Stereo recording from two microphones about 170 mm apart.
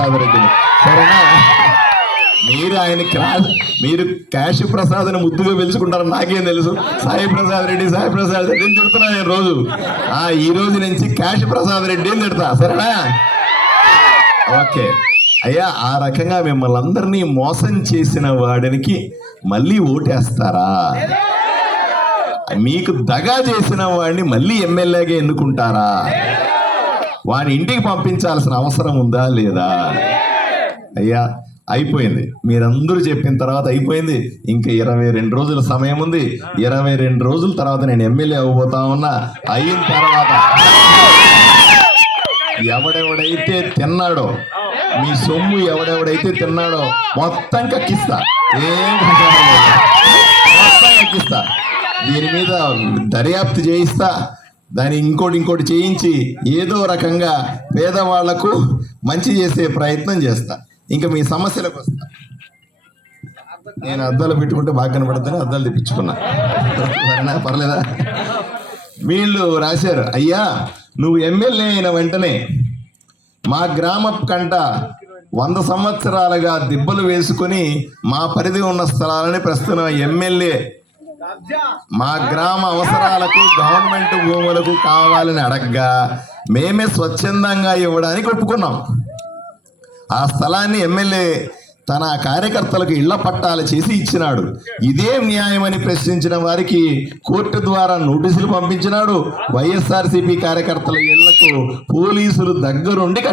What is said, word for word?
సరేనా? మీరు ఆయన క్రాస్ మీరు కాశీ ప్రసాద్ అని ముద్దుగా పిలుచుకుంటారని నాకేం తెలుసు. సాయి ప్రసాద్ రెడ్డి సాయి ప్రసాద్ రెడ్డి అని తిడుతున్నా నేను రోజు. ఆ ఈ రోజు నుంచి కాశీ ప్రసాద్ రెడ్డి అని తిడతా, సరేనా? ఓకే అయ్యా, ఆ రకంగా మిమ్మల్ని అందరినీ మోసం చేసిన వాడికి మళ్ళీ ఓటేస్తారా? మీకు దగా చేసిన వాడిని మళ్ళీ ఎమ్మెల్యేగా ఎన్నుకుంటారా? వాడిని ఇంటికి పంపించాల్సిన అవసరం ఉందా లేదా? అయ్యా అయిపోయింది, మీరందరూ చెప్పిన తర్వాత అయిపోయింది. ఇంకా ఇరవై రెండు రోజుల సమయం ఉంది. ఇరవై రెండు రోజుల తర్వాత నేను ఎమ్మెల్యే అవ్వబోతా ఉన్నా. అయిన తర్వాత ఎవడెవడైతే తిన్నాడో, మీ సొమ్ము ఎవడెవడైతే తిన్నాడో మొత్తం కక్కిస్తా, ఏం మొత్తం కక్కిస్తా. దీని మీద దర్యాప్తు చేయిస్తా, దాన్ని ఇంకోటి ఇంకోటి చేయించి ఏదో రకంగా పేదవాళ్లకు మంచి చేసే ప్రయత్నం చేస్తా. ఇంకా మీ సమస్యలకు వస్తా. నేను అద్దాలు పెట్టుకుంటే బాగా కనపడుతుంది, అద్దాలు తెప్పించుకున్నా, సరేనా? పర్లేదా? వీళ్ళు రాశారు, అయ్యా నువ్వు ఎమ్మెల్యే అయిన వెంటనే మా గ్రామ కంట వంద సంవత్సరాలుగా దిబ్బలు వేసుకుని మా పరిధి ఉన్న స్థలాలని ప్రస్తుతం ఎమ్మెల్యే మా గ్రామ అవసరాలకు గవర్నమెంట్ భూములకు కావాలని అడగ్గా మేమే స్వచ్ఛందంగా ఇవ్వడానికి ఒప్పుకున్నాం. ఆ స్థలాన్ని ఎమ్మెల్యే తన కార్యకర్తలకు ఇళ్ల పట్టాలు చేసి ఇచ్చినాడు. ఇదే న్యాయమని ప్రశ్నించిన వారికి కోర్టు ద్వారా నోటీసులు పంపించినాడు. వైఎస్ఆర్సీపీ కార్యకర్తల ఇళ్లకు పోలీసులు దగ్గరుండి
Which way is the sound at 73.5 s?
30° right (ahead or behind).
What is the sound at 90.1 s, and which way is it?
A man's voice, 10° right (ahead or behind).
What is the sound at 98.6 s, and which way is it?
A man's voice, 30° right (ahead or behind).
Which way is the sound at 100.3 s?
30° right (ahead or behind).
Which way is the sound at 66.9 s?
30° right (ahead or behind).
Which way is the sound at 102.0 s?
25° right (ahead or behind).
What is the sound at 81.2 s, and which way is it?
Speech, 75° left (ahead or behind).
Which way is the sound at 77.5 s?
5° right (ahead or behind).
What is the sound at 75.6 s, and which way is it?
A man's voice, 15° right (ahead or behind).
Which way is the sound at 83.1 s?
15° right (ahead or behind).